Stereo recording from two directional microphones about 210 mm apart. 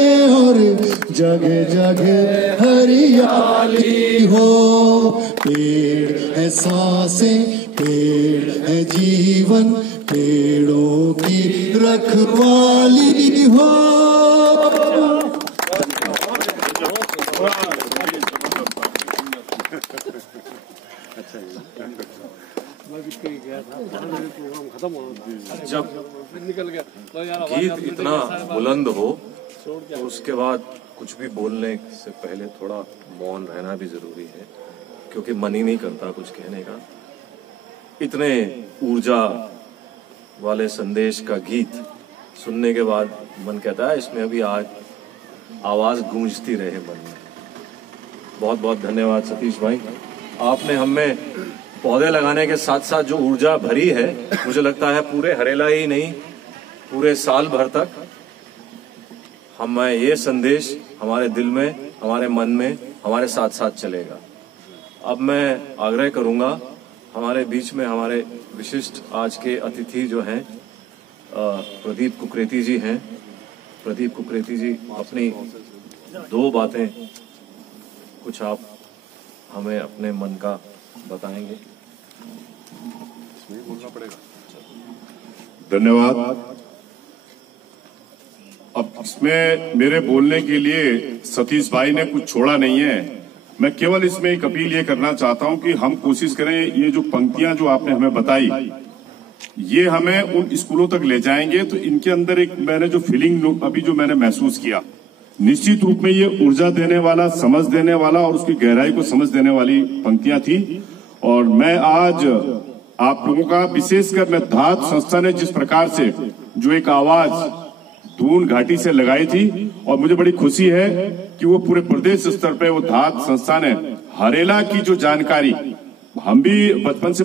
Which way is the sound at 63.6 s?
5° right (ahead or behind).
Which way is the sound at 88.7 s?
Centre (ahead or behind).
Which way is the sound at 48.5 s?
5° right (ahead or behind).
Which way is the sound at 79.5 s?
Centre (ahead or behind).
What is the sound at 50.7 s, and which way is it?
A man's voice, centre (ahead or behind).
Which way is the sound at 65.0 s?
5° right (ahead or behind).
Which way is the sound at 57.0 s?
Centre (ahead or behind).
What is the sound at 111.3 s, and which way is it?
A man's voice, centre (ahead or behind).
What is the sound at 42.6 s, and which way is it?
A man's voice, 5° right (ahead or behind).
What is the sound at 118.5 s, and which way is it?
A man's voice, centre (ahead or behind).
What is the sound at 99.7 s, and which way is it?
A man's voice, centre (ahead or behind).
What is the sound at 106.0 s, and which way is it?
A man's voice, centre (ahead or behind).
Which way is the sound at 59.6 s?
Centre (ahead or behind).